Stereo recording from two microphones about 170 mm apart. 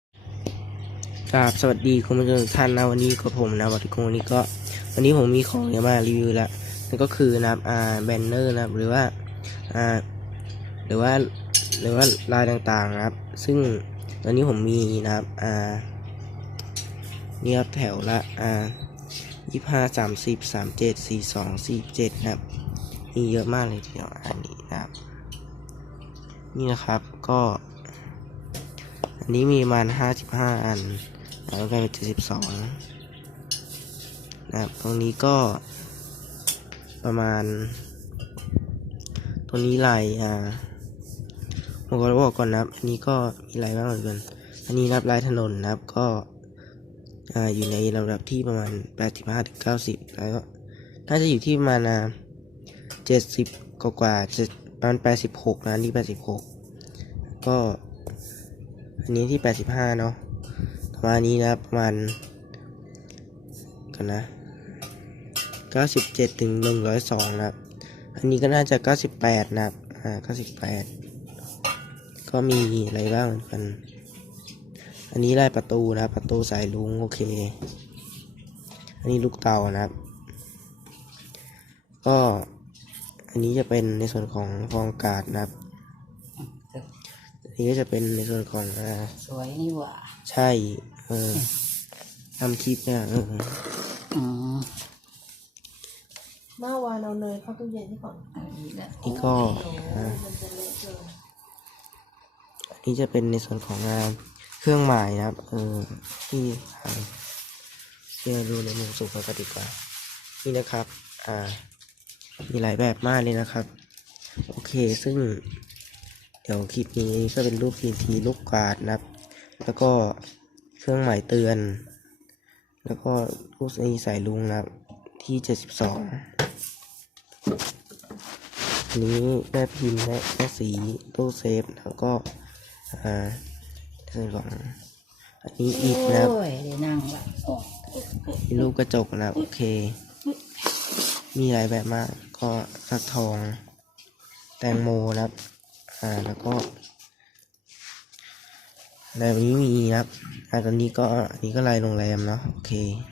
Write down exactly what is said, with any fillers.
ครับสวัสดีคุณผู้ชมทุกท่านนะวันนี้กับผมนะวัตถุคงวันนี้ก็วันนี้ผมมีของจะมารีวิวแล้วนั่นก็คือนะครับอ่าแบนเนอร์นะครับหรือว่าอ่าหรือว่าหรือว่าลายต่างๆนะครับซึ่งตอนนี้ผมมีนะครับอ่านี่ครับแถวละอ่ายี่สิบห้า สามสิบ สามสิบเจ็ด สี่สิบสอง สี่สิบเจ็ดนะครับมีเยอะมากเลยทีเดียวอันนี้นะครับนี่นะครับก็อันนี้มีประมาณห้าสิบห้าอันแล้วก็เป็นเจ็ดสิบสองนะครับตรงนี้ก็ประมาณตัวนี้ลายอ่าผมก็บอกก่อนนะครับอันนี้ก็มีลายบ้างเหมือนกันอันนี้นับลายถนนนะครับก็อ่าอยู่ในระดับที่ประมาณแปดสิบห้าถึงเก้าสิบแล้วก็น่าจะอยู่ที่ประมาณเจ็ดสิบกว่าๆจะประมาณแปดสิบหกนะนี่แปดสิบหกก็อันนี้ที่แปดสิบห้าเนาะประมาณนี้นะครับประมาณกันนะเก้าสิบเจ็ดถึงหนึ่งร้อยสองนะครับอันนี้ก็น่าจะเก้าสิบแปดนะครับอ่าเก้าสิบแปดก็มีอะไรบ้างเหมือนกันอันนี้ลายประตูนะครับประตูสายลุงโอเคอันนี้ลูกเต่านะครับก็อันนี้จะเป็นในส่วนของฟองอากาศนะครับอันนี้ก็จะเป็นในส่วนของอ่าสวยนี่หว่าใช่เออทำคลิปเนี่ยเอออืมเมื่อวานเราเนยเข้าตู้เย็นที่ก่อนนี่ก็อ่าอันนี้จะเป็นในส่วนของงานเครื่องหมายนะครับเออที่ทางเชื่อดูในมุมสูงปกติกว่านี่นะครับอ่ามีหลายแบบมากเลยนะครับโอเคซึ่งเดี๋ยวคลิปนี้ก็เป็นรูป ที เอ็น ที ลูกกาดนะครับแล้วก็เครื่องหมายเตือนแล้วก็รูปสายลุงนะครับที่เจ็ดสิบสองอันนี้แม่พิมพ์และแม่สีตู้เซฟแล้วก็อ่าส่วนของอันนี้อีกนะครับมีรูปกระจกนะครับโอเคมีหลายแบบมากก็สักทองแตงโมนะครับอ่าแล้วก็ในวันนี้มีนะครับอ่าตอนนี้ก็อันนี้ก็ลายโรงแรมเนาะโอเค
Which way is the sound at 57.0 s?
30° left (ahead or behind).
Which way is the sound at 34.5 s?
35° left (ahead or behind).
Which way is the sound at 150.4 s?
80° left.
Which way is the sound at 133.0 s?
25° left (ahead or behind).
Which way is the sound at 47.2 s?
30° left (ahead or behind).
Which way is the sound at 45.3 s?
15° left (ahead or behind).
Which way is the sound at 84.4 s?
20° left (ahead or behind).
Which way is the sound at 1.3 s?
35° left (ahead or behind).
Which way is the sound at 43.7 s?
30° left (ahead or behind).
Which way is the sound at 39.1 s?
25° left (ahead or behind).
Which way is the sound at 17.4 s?
35° left (ahead or behind).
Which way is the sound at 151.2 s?
30° left (ahead or behind).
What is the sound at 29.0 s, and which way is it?
Speech, 40° left (ahead or behind).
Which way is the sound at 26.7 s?
35° left (ahead or behind).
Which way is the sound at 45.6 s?
25° left (ahead or behind).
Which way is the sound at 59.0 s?
25° left (ahead or behind).